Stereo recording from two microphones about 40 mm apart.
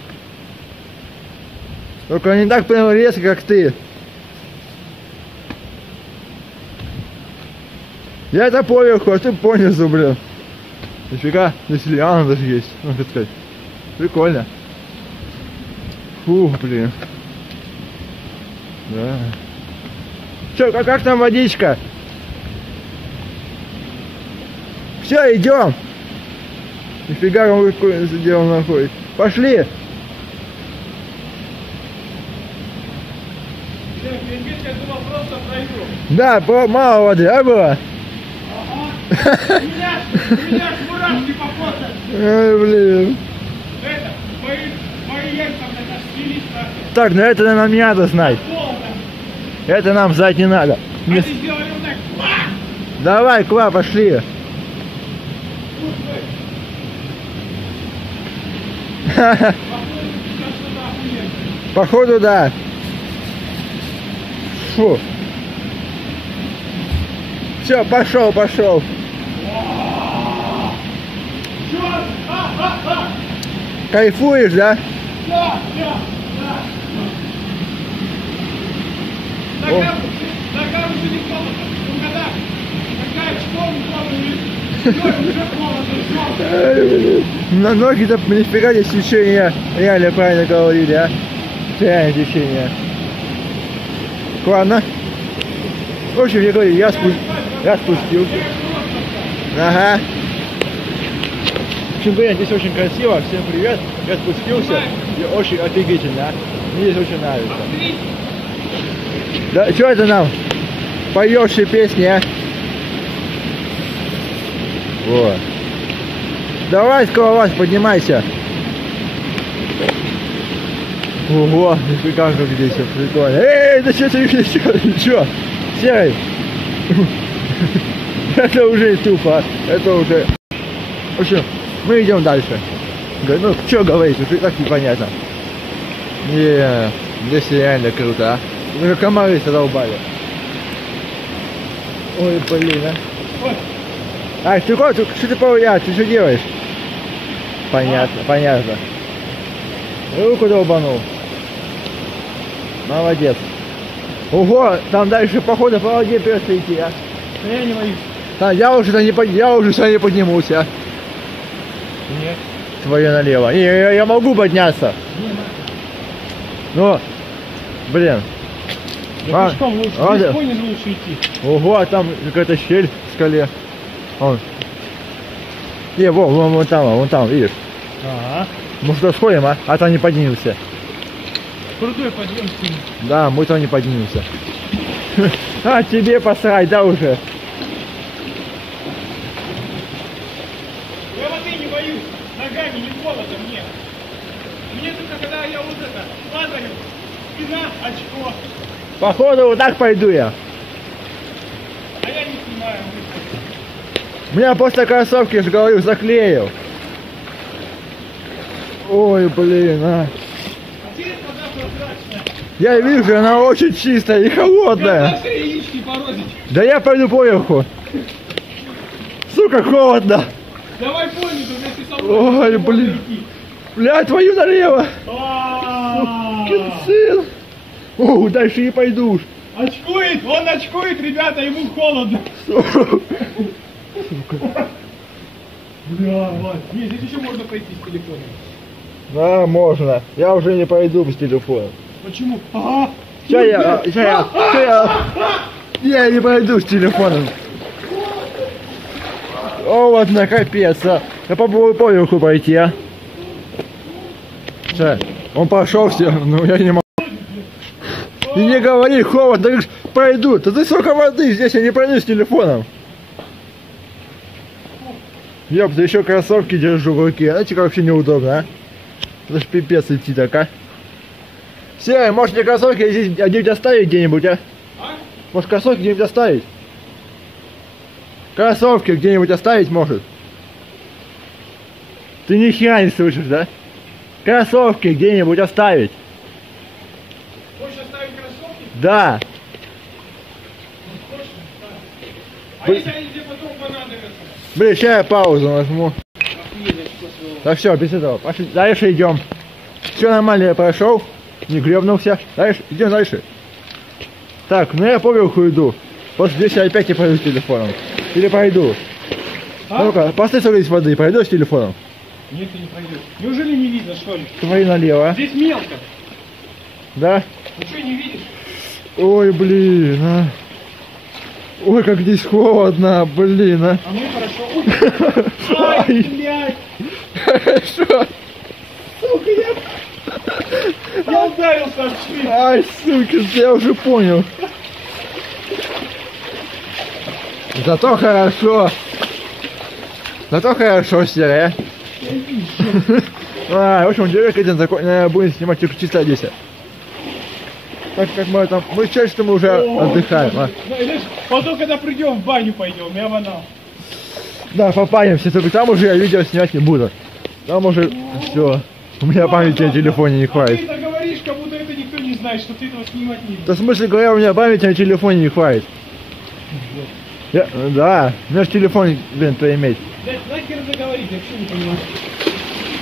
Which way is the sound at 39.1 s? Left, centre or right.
Centre.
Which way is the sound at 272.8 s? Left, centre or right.
Centre.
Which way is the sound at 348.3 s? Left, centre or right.
Left.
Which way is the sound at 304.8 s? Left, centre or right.
Right.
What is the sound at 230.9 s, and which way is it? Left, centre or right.
A man's voice, centre.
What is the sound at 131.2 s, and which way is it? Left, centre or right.
Speech, left.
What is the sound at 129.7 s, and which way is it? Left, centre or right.
Speech, left.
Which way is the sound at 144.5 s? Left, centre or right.
Centre.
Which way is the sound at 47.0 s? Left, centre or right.
Centre.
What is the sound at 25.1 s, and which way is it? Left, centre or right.
Speech, left.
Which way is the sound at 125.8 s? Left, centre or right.
Centre.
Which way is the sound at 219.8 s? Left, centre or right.
Centre.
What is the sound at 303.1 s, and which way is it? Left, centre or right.
Speech, left.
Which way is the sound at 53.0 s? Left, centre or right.
Centre.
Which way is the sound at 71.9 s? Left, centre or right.
Centre.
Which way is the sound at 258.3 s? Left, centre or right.
Centre.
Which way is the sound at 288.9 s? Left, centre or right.
Centre.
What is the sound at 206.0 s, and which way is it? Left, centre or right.
Speech, centre.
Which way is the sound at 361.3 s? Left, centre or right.
Right.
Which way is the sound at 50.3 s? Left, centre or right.
Centre.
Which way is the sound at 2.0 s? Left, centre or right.
Centre.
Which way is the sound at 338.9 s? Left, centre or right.
Centre.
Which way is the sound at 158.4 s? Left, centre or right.
Centre.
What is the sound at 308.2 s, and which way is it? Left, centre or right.
Speech, centre.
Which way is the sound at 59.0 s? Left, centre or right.
Centre.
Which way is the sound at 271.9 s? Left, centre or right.
Centre.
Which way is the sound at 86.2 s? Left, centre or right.
Right.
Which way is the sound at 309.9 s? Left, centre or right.
Centre.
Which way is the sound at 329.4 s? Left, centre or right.
Centre.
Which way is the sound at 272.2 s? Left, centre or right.
Left.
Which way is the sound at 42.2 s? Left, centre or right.
Centre.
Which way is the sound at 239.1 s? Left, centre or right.
Centre.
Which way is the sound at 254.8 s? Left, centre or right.
Centre.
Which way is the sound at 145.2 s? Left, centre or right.
Left.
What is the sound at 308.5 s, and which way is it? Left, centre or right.
Speech, right.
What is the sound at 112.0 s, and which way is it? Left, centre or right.
Speech, centre.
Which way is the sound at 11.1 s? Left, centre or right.
Centre.